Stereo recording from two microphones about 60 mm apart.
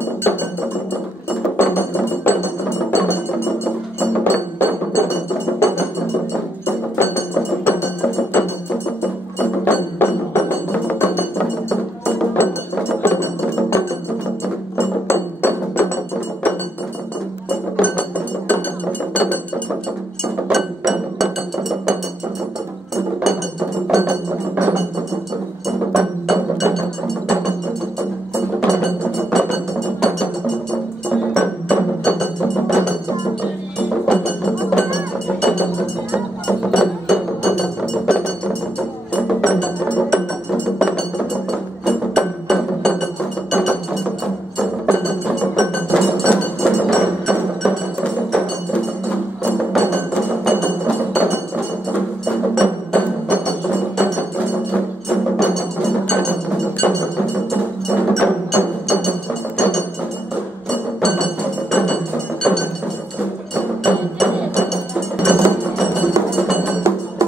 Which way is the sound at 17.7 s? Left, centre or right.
Left.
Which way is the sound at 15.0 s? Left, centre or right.
Left.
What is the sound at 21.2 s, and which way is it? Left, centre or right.
Music, centre.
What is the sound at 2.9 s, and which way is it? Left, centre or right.
Wood block, left.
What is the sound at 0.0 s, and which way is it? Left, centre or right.
Music, left.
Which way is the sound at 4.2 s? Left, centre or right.
Left.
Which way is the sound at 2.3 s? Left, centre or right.
Left.